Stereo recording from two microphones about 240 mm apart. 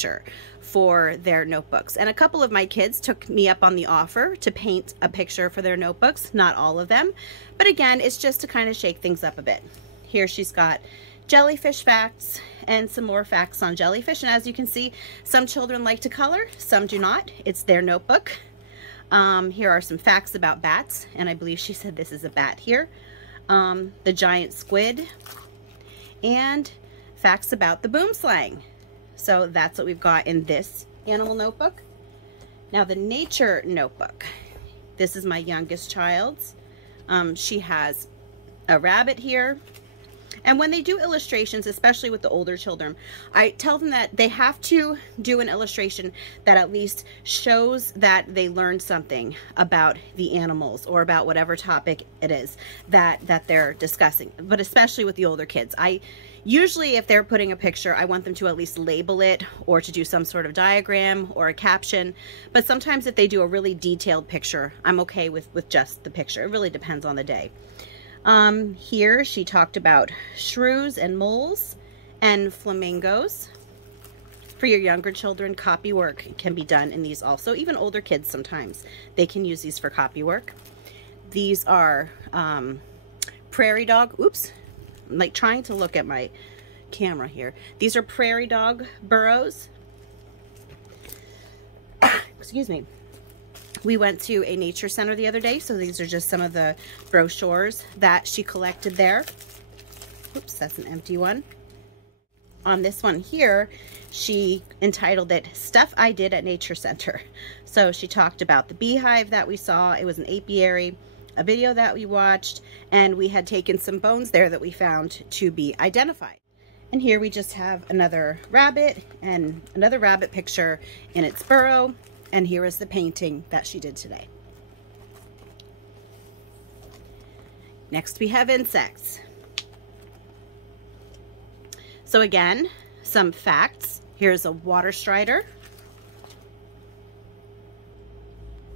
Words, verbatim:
for their notebooks. And a couple of my kids took me up on the offer to paint a picture for their notebooks, not all of them. But again, it's just to kind of shake things up a bit. Here she's got jellyfish facts and some more facts on jellyfish. And as you can see, some children like to color, some do not. It's their notebook. Um, here are some facts about bats, and I believe she said this is a bat here. Um, the giant squid, and facts about the boomslang. So that's what we've got in this animal notebook. Now the nature notebook. This is my youngest child's. Um, she has a rabbit here. And when they do illustrations, especially with the older children, I tell them that they have to do an illustration that at least shows that they learned something about the animals or about whatever topic it is that, that they're discussing. But especially with the older kids. I usually, if they're putting a picture, I want them to at least label it or to do some sort of diagram or a caption. But sometimes if they do a really detailed picture, I'm okay with, with just the picture. It really depends on the day. Um, here she talked about shrews and moles and flamingos. For your younger children, copy work can be done in these also. Even older kids sometimes, they can use these for copy work. These are um, prairie dog, oops, I'm like trying to look at my camera here. These are prairie dog burrows. Excuse me. We went to a nature center the other day, so these are just some of the brochures that she collected there. Oops, that's an empty one. On this one here, she entitled it Stuff I Did at Nature Center. So she talked about the beehive that we saw. It was an apiary, a video that we watched, and we had taken some bones there that we found to be identified. And here we just have another rabbit and another rabbit picture in its burrow. And here is the painting that she did today. Next we have insects. So again, some facts. Here's a water strider.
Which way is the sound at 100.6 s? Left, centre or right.
Right.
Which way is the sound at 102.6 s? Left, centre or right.
Right.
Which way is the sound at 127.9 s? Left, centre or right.
Right.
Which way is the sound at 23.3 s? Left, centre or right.
Right.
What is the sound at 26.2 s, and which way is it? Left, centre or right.
Speech, right.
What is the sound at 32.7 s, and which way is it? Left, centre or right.
Speech, right.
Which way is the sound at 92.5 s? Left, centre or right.
Right.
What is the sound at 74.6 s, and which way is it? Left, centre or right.
Speech, right.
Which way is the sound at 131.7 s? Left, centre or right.
Right.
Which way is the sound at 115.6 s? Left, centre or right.
Right.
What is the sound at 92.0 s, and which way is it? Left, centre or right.
Cough, right.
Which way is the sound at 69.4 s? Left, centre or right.
Right.